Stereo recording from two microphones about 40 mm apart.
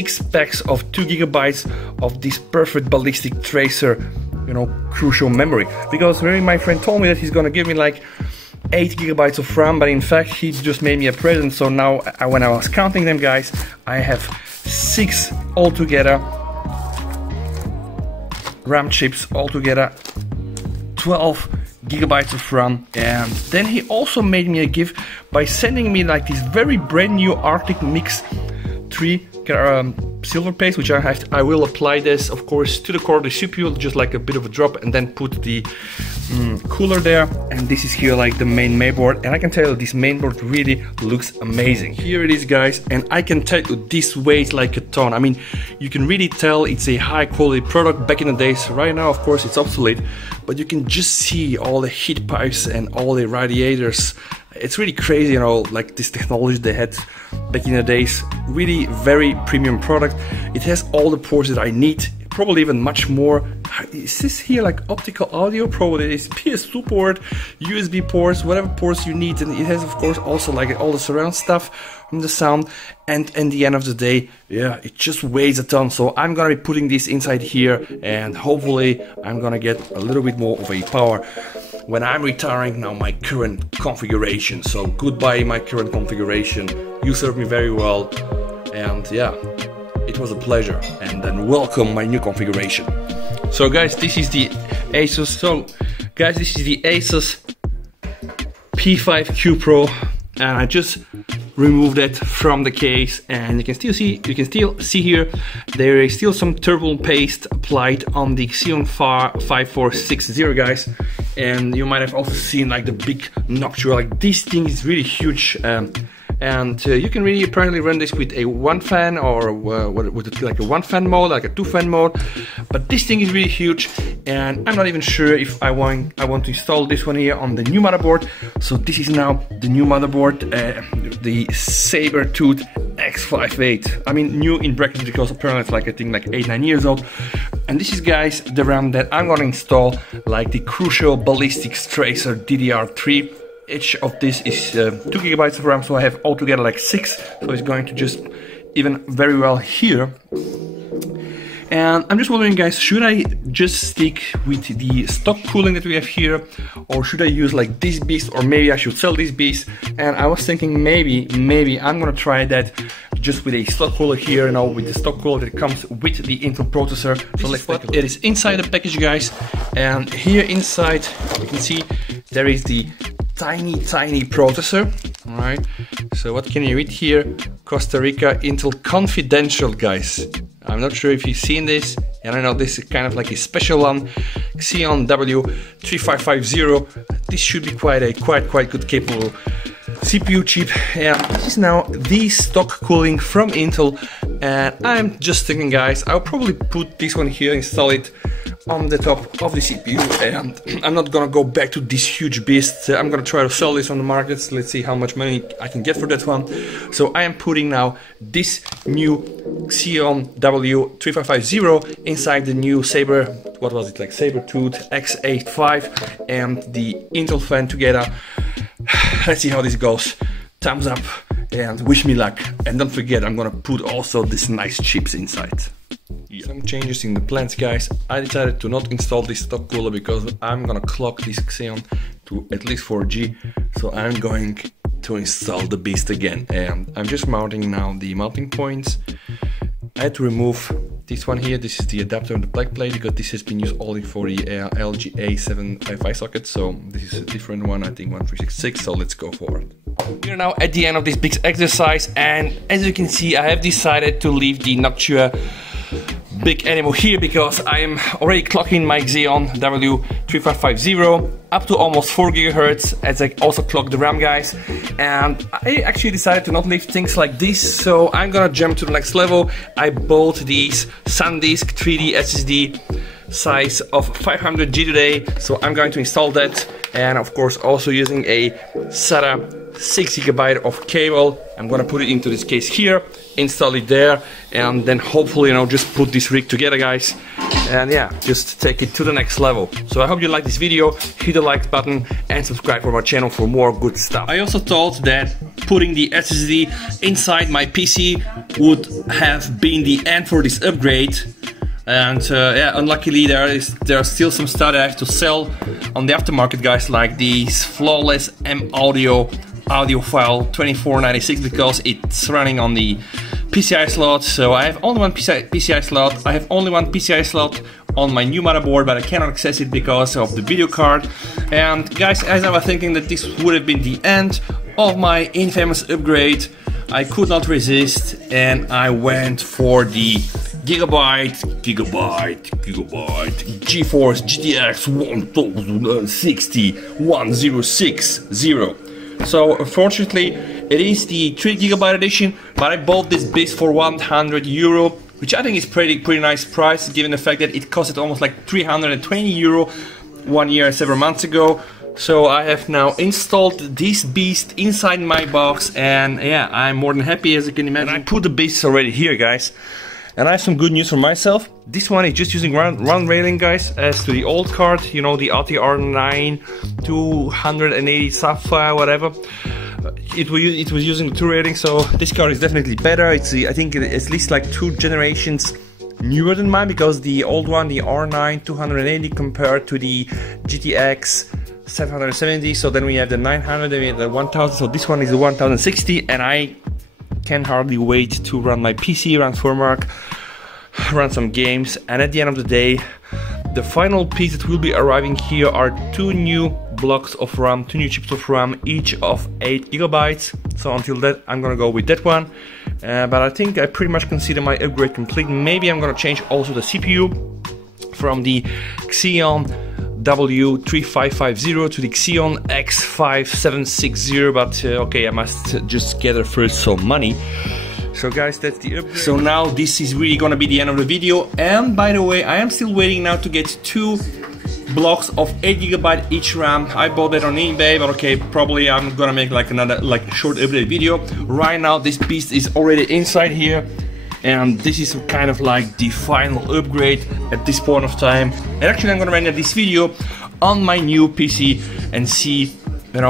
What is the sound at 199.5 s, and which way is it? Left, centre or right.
Speech, left.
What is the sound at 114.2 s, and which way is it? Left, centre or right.
Speech, left.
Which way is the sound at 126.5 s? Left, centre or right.
Left.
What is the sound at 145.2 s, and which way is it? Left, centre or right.
A man's voice, left.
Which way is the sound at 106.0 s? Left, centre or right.
Left.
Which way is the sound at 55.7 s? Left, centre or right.
Left.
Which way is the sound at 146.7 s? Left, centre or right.
Left.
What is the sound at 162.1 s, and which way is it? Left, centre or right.
Speech, left.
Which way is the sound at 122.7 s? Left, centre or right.
Left.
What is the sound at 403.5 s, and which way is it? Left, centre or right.
Speech, left.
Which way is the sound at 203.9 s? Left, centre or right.
Right.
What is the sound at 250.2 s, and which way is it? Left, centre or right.
Speech, centre.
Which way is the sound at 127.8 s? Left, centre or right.
Left.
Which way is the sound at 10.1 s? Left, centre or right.
Left.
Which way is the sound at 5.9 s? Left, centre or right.
Left.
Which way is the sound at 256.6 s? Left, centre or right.
Centre.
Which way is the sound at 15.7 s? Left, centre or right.
Centre.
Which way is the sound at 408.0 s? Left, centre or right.
Right.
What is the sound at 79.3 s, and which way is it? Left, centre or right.
Speech, left.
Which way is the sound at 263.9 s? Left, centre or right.
Left.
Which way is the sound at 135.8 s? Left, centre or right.
Left.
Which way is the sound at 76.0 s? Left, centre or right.
Left.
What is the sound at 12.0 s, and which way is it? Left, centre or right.
Speech, left.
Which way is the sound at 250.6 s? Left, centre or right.
Centre.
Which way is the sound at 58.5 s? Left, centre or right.
Left.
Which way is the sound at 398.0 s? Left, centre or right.
Left.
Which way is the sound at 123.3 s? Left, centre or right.
Centre.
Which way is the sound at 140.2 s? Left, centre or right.
Left.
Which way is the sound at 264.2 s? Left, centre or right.
Left.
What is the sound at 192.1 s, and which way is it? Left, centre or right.
Speech, left.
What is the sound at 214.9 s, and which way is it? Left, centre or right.
Speech, centre.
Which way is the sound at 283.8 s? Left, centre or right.
Centre.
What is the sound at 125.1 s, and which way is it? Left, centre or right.
Speech, centre.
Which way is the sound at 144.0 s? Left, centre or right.
Left.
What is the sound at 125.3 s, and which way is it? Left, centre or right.
Speech, left.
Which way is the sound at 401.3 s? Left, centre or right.
Left.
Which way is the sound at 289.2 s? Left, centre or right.
Left.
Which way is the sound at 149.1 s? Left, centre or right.
Left.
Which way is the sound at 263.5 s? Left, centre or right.
Left.